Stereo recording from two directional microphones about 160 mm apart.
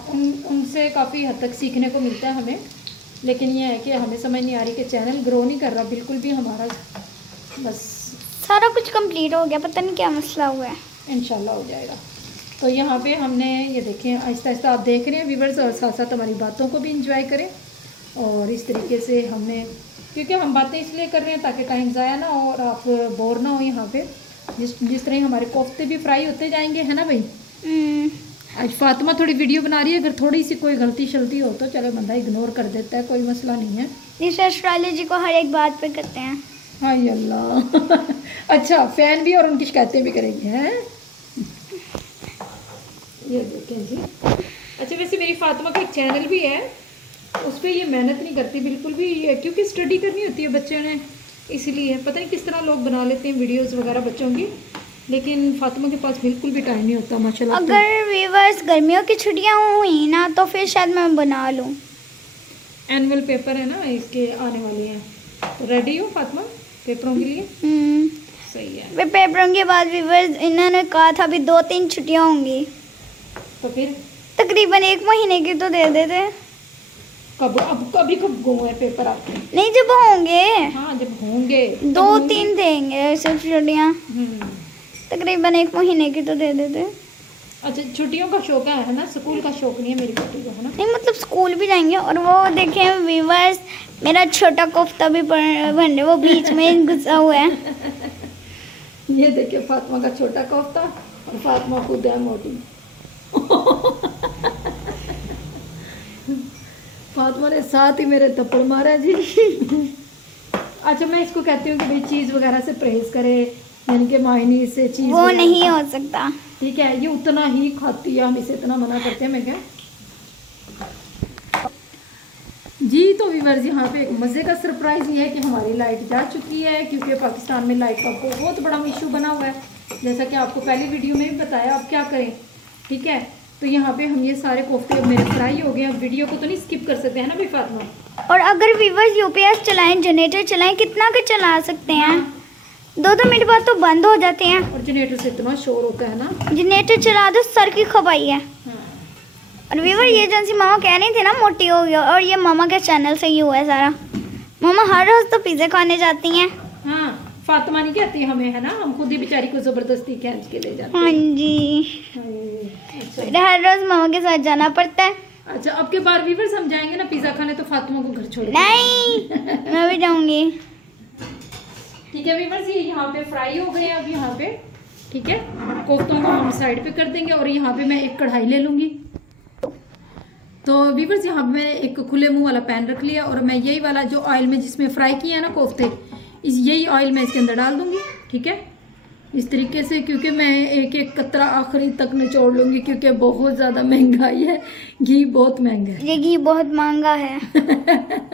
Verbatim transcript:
उन उनसे काफ़ी हद तक सीखने को मिलता है हमें। लेकिन ये है कि हमें समझ नहीं आ रही कि चैनल ग्रो नहीं कर रहा बिल्कुल भी हमारा। बस सारा कुछ कंप्लीट हो गया, पता नहीं क्या मसला हुआ है, इंशाल्लाह हो जाएगा। तो यहाँ पे हमने ये देखें आहिस्ता आहिस्ता आप देख रहे हैं व्यूअर्स, और साथ साथ हमारी बातों को भी इंजॉय करें। और इस तरीके से हमने, क्योंकि हम बातें इसलिए कर रहे हैं ताकि टाइम ज़ाया ना हो और आप बोर ना हो। यहाँ पे जिस जिस तरह हमारे कोफ्ते भी फ्राई होते जाएंगे, है ना भाई। आज फातिमा थोड़ी वीडियो बना रही है, अगर थोड़ी सी कोई गलती शलती हो तो चलो बंदा इग्नोर कर देता है, कोई मसला नहीं है। इस एस्ट्रोलॉजी को हर एक बात पे करते हैं। हाय अल्लाह अच्छा, फ़ैन भी और उनकी शिकायतें भी करेंगे, हैं। ये देखें जी। अच्छा वैसे मेरी फातिमा का एक चैनल भी है, उस पर ये मेहनत नहीं करती बिल्कुल भी, क्योंकि स्टडी करनी होती है बच्चों ने, इसलिए पता नहीं किस तरह लोग बना लेते हैं वीडियोस वगैरह बच्चों की, लेकिन फातिमा के पास बिल्कुल भी टाइम नहीं होता माशाल्लाह। अगर व्यूअर्स गर्मियों की छुट्टियां हुई ना तो फिर शायद मैं बना लूँ। एनुअल पेपर है ना इसके आने वाले हैं, तो रेडी हो फातिमा पेपरों के लिए? सही है। फिर पेपरों के बाद व्यूअर्स इन्होंने कहा था अभी दो तीन छुट्टियाँ होंगी, तो फिर तकरीबन एक महीने की तो दे देते। कब अब कभी कब गो है पेपर आपके? नहीं जब होंगे। हाँ जब होंगे दो तीन देंगे सिर्फ छुट्टियाँ, तकरीबन एक महीने की तो दे देते। अच्छा छुट्टियों का शौक है है ना, स्कूल का शौक नहीं है मेरी बेटी को, है ना। नहीं मतलब स्कूल भी जाएंगे। और वो देखें व्यूअर्स मेरा छोटा कोफ्ता भी बन वो बीच में घुसा हुआ है। ये देखिए फातिमा का छोटा कोफ्ता और फातिमा खुद है मोटी। फातिमा ने साथ ही मेरे थप्पड़ मारा जी। अच्छा मैं इसको कहती हूँ कि भाई चीज़ वगैरह से परहेज करे, यानी कि मायनी से चीज़ वो नहीं हो सकता, ठीक है। ये उतना ही खाती है, हम इसे इतना मना करते हैं। मैं क्या जी, तो व्यूअर्स यहाँ पे एक मज़े का सरप्राइज़ ये है कि हमारी लाइट जा चुकी है, क्योंकि पाकिस्तान में लाइट का बहुत बड़ा इशू बना हुआ है, जैसा कि आपको पहली वीडियो में भी बताया। अब क्या करें, ठीक है। तो यहाँ पे हम ये सारे कोफ्ते अब मेरे फ्राई हो गए, अब वीडियो को तो नहीं स्किप कर सकते हैं ना भाई फातिमा। और अगर व्यूअर्स यूपीएस चलाएं, जनरेटर चलाएं, कितना का चला सकते हैं? दो दो मिनट बाद तो बंद हो जाते हैं, और जनरेटर से इतना शोर होता है ना, जनरेटर चला दो सर की खपाई है। हाँ। और व्यूअर ये जो सी मामा कह रही थी ना मोटी हो गई, और ये मामा के चैनल से ही हुआ है सारा। मामा हर रोज तो पिज़्ज़ा खाने जाती हैं। हाँ फातिमा नहीं कहती हमें, है ना, हम खुद ही बेचारी को जबरदस्ती खींच के ले जाते हैं। हाँ जी। अच्छा। हर रोज मामा के साथ जाना पड़ता है। अच्छा अब के बार व्यूअर्स हम जाएंगे ना पिज़्ज़ा खाने, तो फातिमा को घर छोड़ नहीं मैं भी जाऊंगी, ठीक है व्यूअर्स। ये यहाँ पे फ्राई हो गए अब यहाँ पे, ठीक है। कोफ्तों को हम साइड पे कर देंगे, और यहाँ पे मैं एक कढ़ाई ले लूँगी। तो व्यूअर्स यहाँ पे मैंने एक खुले मुंह वाला पैन रख लिया, और मैं यही वाला जो ऑयल में जिसमें फ्राई किया है ना कोफ्ते, इस यही ऑयल मैं इसके अंदर डाल दूँगी, ठीक है, इस तरीके से। क्योंकि मैं एक एक कतरा आखिरी तक निचोड़ लूँगी, क्योंकि बहुत ज़्यादा महंगाई है, घी बहुत महंगा है। ये घी बहुत महंगा है।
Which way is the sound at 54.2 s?
45° left (ahead or behind).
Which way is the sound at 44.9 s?
50° left (ahead or behind).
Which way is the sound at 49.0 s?
50° left (ahead or behind).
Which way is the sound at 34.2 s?
5° right (ahead or behind).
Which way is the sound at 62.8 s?
85° left.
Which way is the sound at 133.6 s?
90° left.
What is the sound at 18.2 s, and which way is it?
Speech, 70° left (ahead or behind).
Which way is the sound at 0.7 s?
90° left.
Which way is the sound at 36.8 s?
90° left.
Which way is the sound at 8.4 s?
Centre (ahead or behind).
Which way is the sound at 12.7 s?
90° left.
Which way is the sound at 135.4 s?
90° left.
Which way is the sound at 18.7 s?
90° left.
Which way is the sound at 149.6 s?
10° left (ahead or behind).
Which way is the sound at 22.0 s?
85° left.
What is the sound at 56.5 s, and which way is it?
Speech, 70° left (ahead or behind).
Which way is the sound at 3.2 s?
90° left.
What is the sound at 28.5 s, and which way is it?
A woman's voice, 85° left.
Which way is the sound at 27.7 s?
Centre (ahead or behind).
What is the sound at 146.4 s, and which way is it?
A woman's voice, 10° left (ahead or behind).